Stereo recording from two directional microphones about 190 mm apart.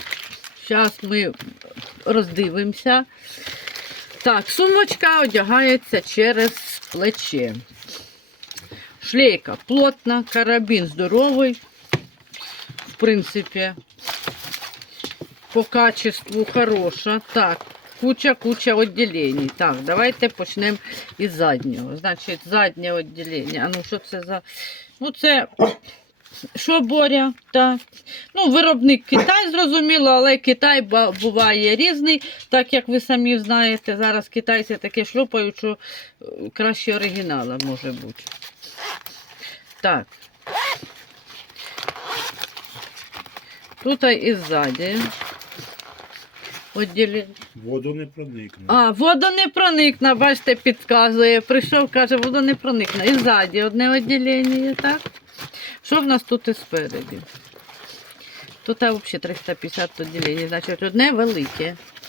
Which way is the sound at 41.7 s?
5° right (ahead or behind).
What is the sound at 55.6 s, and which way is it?
Speech, 50° left (ahead or behind).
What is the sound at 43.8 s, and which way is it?
Speech, 50° left (ahead or behind).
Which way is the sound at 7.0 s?
50° left (ahead or behind).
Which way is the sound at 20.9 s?
50° left (ahead or behind).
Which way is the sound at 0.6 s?
45° left (ahead or behind).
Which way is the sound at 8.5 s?
55° left (ahead or behind).